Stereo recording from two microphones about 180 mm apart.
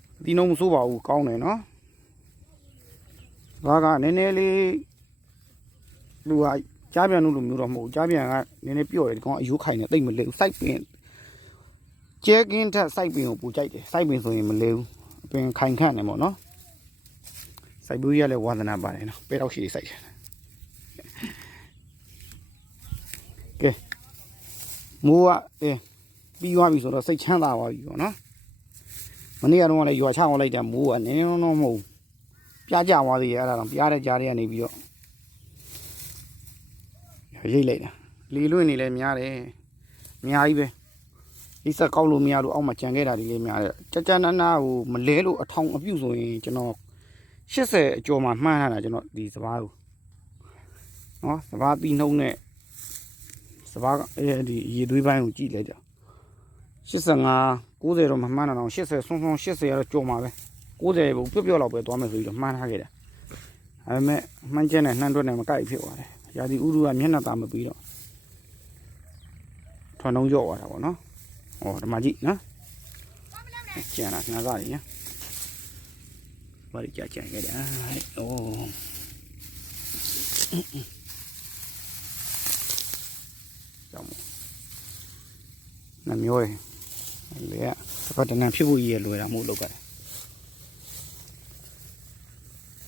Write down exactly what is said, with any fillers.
ဒီနှုံးမစိုးပါဘူးကောင်းတယ်နော်ဘာကနည်းနည်းလေးလူကကြားပြန်လို့လိုမျိုးတော့မဟုတ်ကြားပြန်ကနည်းနည်းပြော့တယ်ဒီကောင်အယိုးခိုင်နေတိတ်မလဲဘူးစိုက်ပင်ကျဲကင်းထက်စိုက်ပင်ကိုပူကြိုက်တယ်စိုက်ပင်ဆိုရင်မလဲဘူးအပင်ခိုင်ခန့်နေပေါ့နော်စိုက်ပူးရလဲဝါသနာပါတယ်နော်ပဲတော့ရှိစိုက်တယ်ကဲမိုးကအဲပြီးသွားပြီဆိုတော့စိတ်ချမ်းသာသွားပြီပေါ့နော်မနေ့ကတော့လည်းရွာချအောင်လိုက်တယ်မိုးကနည်းနည်းတော့မဟုတ်ပြားကြသွားသေးရဲ့အဲ့ဒါတော့ပြားတဲ့ကြားတွေကနေပြီးတော့ရိတ်လိုက်တာလေလွင့်နေလဲများတယ်အများကြီးပဲဒီစက်ကောက်လို့မရလို့အောက်မှာကြံခဲ့တာဒီလေးများတယ်ကြကြနာနာဟိုမလဲလို့အထောင်အပြုတ်ဆိုရင်ကျွန်တော်ရှစ်ဆယ်အကျော်မှာမှန်းထားတာကျွန်တော်ဒီစပားကိုနော်စပားတီးနှုံးနဲ့စပားအဲဒီရေသွေးပိုင်းကိုကြည့်လိုက်ကြရှစ်ဆယ်ငါကိုးဆယ်တော့မမှန်းတာတော့ရှစ်ဆယ်ဆွန်းဆွန်းရှစ်ဆယ်ကတော့ကျော်မှာပဲကိုးဆယ်ဘုပျော့ပျော့လောက်ပဲသွားမယ်ဆိုပြီးတော့မှန်းထားခဲ့တာဒါပေမဲ့မှန်းချက်နဲ့နှမ်းတွက်နဲ့မကိုက်ဖြစ်သွားတယ်ရာသီဥတုကမျက်နှာသာမပြီးတော့ထွန်းနှုံးကြော့သွားတာပေါ့နော်ဟောဒီမှာကြည့်နော်ကျန်တာငါးစားရည်ညာဘာလို့ကြာကျန်ခဲ့တယ်အိုးကြောင်နှမျိုးလေလေကစပတ်တနံဖြစ်ဖို့ရည်လွယ်တာမို့လောက်ပါတယ်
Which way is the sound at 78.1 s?
50° left (ahead or behind).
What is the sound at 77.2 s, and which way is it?
Speech, 20° left (ahead or behind).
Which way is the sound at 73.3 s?
15° right (ahead or behind).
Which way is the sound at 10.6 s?
20° left (ahead or behind).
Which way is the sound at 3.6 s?
20° left (ahead or behind).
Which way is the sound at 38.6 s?
5° left (ahead or behind).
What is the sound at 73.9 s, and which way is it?
Speech, centre (ahead or behind).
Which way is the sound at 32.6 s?
30° left (ahead or behind).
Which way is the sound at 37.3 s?
40° left (ahead or behind).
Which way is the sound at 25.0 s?
25° left (ahead or behind).